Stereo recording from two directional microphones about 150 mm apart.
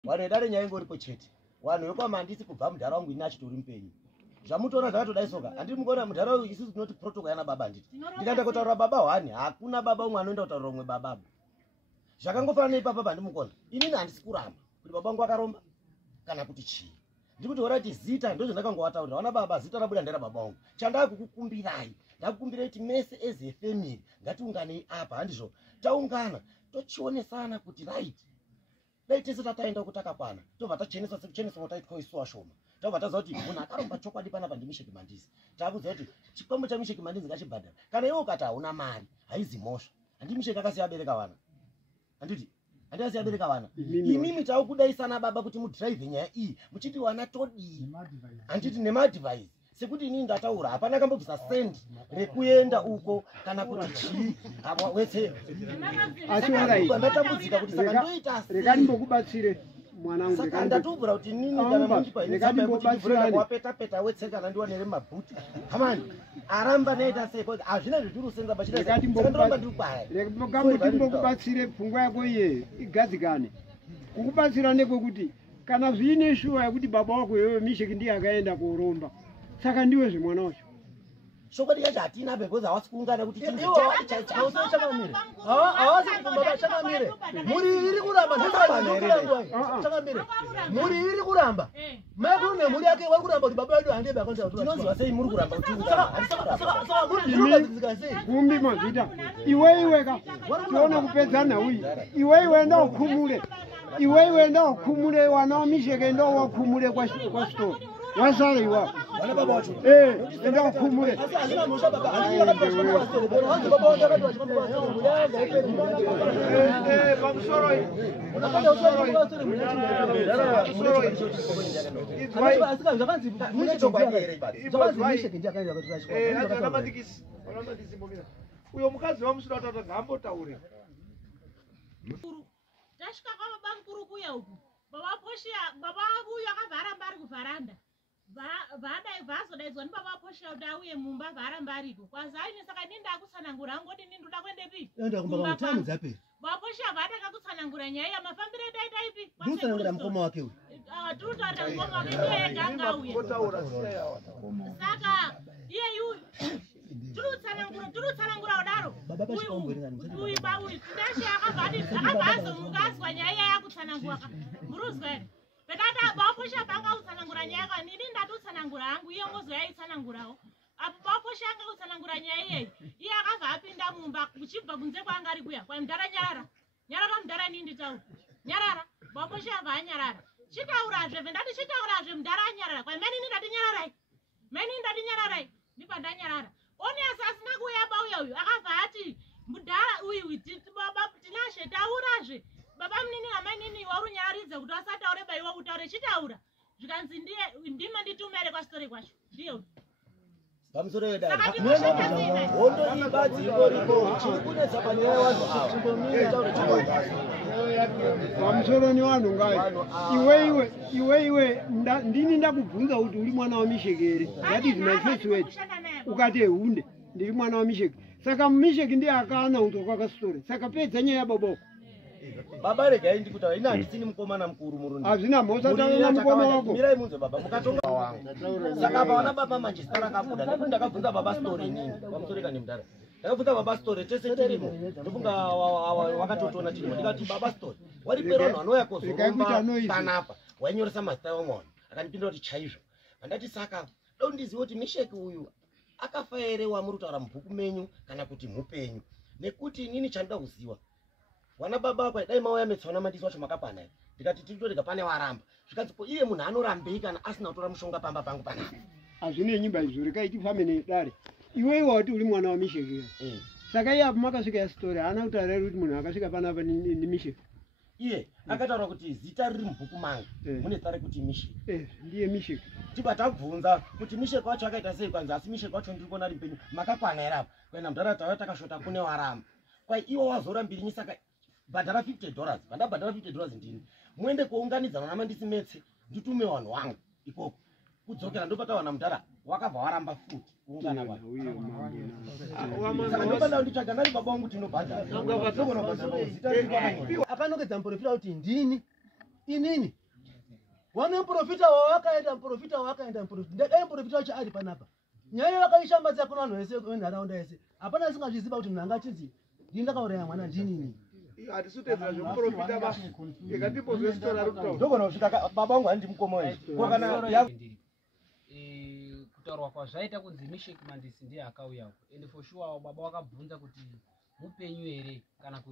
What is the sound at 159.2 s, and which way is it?
Speech, 55° right (ahead or behind).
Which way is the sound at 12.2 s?
20° right (ahead or behind).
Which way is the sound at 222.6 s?
10° right (ahead or behind).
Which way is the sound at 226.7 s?
10° right (ahead or behind).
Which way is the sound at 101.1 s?
65° left (ahead or behind).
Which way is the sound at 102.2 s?
50° left (ahead or behind).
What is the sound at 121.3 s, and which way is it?
Speech, 90° right.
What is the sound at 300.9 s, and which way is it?
A man's voice, 10° right (ahead or behind).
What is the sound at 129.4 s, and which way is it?
Speech, 40° left (ahead or behind).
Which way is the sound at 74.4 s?
70° left (ahead or behind).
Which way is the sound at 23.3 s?
20° right (ahead or behind).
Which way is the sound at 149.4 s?
50° right (ahead or behind).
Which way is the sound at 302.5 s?
10° right (ahead or behind).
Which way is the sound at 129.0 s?
60° left (ahead or behind).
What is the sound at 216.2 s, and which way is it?
A man's voice, 85° left.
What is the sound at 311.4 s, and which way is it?
Speech, 60° left (ahead or behind).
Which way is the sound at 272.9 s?
15° right (ahead or behind).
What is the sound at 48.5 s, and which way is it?
Speech, 25° right (ahead or behind).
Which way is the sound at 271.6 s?
80° left.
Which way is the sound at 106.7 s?
40° left (ahead or behind).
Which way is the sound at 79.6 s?
70° left (ahead or behind).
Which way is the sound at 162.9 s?
Centre (ahead or behind).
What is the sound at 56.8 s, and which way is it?
Speech, 20° right (ahead or behind).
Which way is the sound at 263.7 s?
85° left.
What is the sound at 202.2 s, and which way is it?
Speech, 55° right (ahead or behind).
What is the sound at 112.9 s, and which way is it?
Speech, 30° right (ahead or behind).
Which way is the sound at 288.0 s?
15° right (ahead or behind).